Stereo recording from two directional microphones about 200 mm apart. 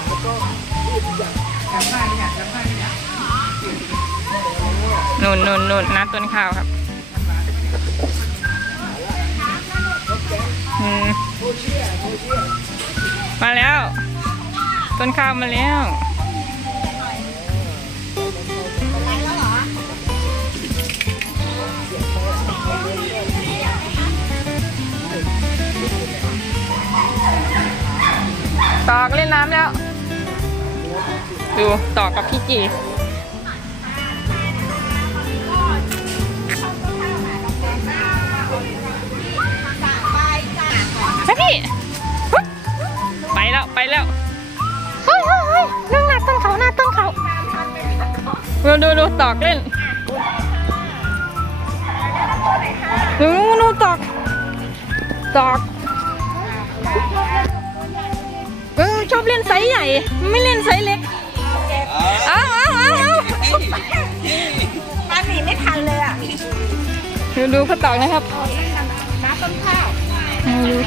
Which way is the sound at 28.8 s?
15° left (ahead or behind).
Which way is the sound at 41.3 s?
Centre (ahead or behind).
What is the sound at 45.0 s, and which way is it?
Music, 5° right (ahead or behind).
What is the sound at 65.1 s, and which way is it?
A child's voice, centre (ahead or behind).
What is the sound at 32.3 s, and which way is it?
Speech, 15° left (ahead or behind).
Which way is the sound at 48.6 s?
10° right (ahead or behind).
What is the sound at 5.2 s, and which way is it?
Speech, centre (ahead or behind).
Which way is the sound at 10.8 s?
15° left (ahead or behind).